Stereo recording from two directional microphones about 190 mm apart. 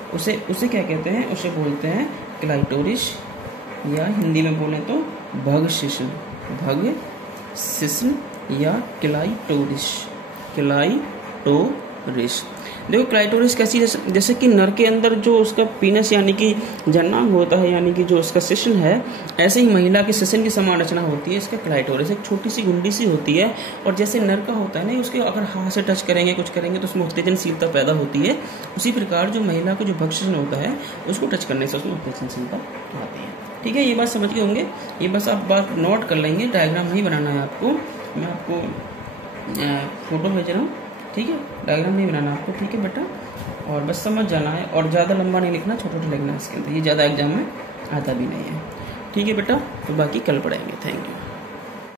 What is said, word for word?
उसे उसे क्या कहते हैं, उसे बोलते हैं क्लाइटोरिस, या हिंदी में बोले तो भग शिशु, भग शिशु या क्लाइटोरिस, क्लाइटोरिस। देखो क्लाइटोरिस कैसी, जैसे कि नर के अंदर जो उसका पीनस यानी कि जन्नांग होता है, यानी कि जो उसका शिश्न है, ऐसे ही महिला के शिश्न की समान रचना होती है इसका क्लाइटोरिस। एक छोटी सी गुंडी सी होती है, और जैसे नर का होता है ना, उसके अगर हाथ से टच करेंगे कुछ करेंगे तो उसमें उत्तेजनशीलता पैदा होती है, उसी प्रकार जो महिला को जो भक्षण होता है उसको टच करने से उसमें उत्तेजनशीलता आती है। ठीक है, ये बात समझ गए होंगे, ये बस आप बात नोट कर लेंगे, डायग्राम नहीं बनाना है आपको, मैं आपको फोटो भेज रहा हूँ। ठीक है, डायग्राम नहीं बनाना आपको, ठीक है बेटा, और बस समझ जाना है, और ज़्यादा लंबा नहीं लिखना, छोटा छोटा लिखना है इसके अंदर, ये ज़्यादा एग्जाम में आता भी नहीं है। ठीक है बेटा, तो बाकी कल पढ़ाएंगे। Thank you.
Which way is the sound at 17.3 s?
45° right (ahead or behind).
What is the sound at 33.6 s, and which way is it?
Speech, 45° right (ahead or behind).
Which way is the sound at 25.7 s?
55° right (ahead or behind).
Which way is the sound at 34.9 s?
50° right (ahead or behind).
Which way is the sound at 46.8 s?
50° right (ahead or behind).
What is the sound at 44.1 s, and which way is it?
Speech, 45° right (ahead or behind).